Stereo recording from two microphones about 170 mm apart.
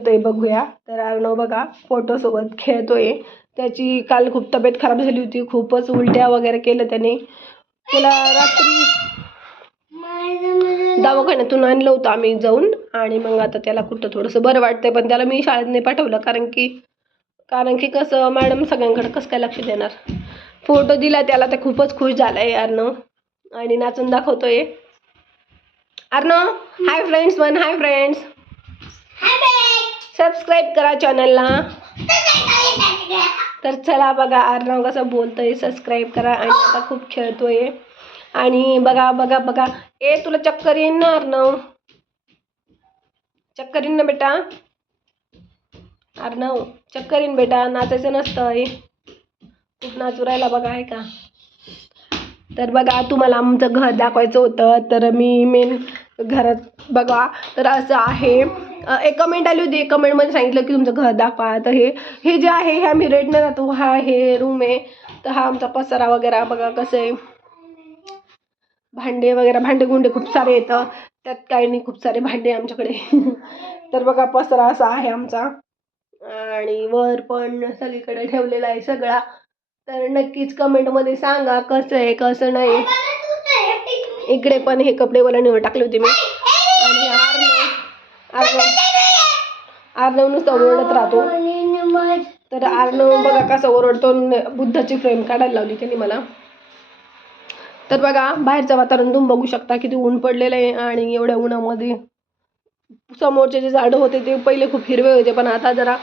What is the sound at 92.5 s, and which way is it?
A woman's voice, 5° left (ahead or behind).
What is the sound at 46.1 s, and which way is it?
A woman's voice, 5° right (ahead or behind).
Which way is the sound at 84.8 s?
5° left (ahead or behind).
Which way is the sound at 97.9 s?
Centre (ahead or behind).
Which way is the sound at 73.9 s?
20° left (ahead or behind).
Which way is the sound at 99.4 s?
5° left (ahead or behind).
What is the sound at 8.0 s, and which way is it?
Speech, 20° left (ahead or behind).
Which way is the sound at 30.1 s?
5° right (ahead or behind).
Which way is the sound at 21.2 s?
Centre (ahead or behind).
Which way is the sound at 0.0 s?
15° left (ahead or behind).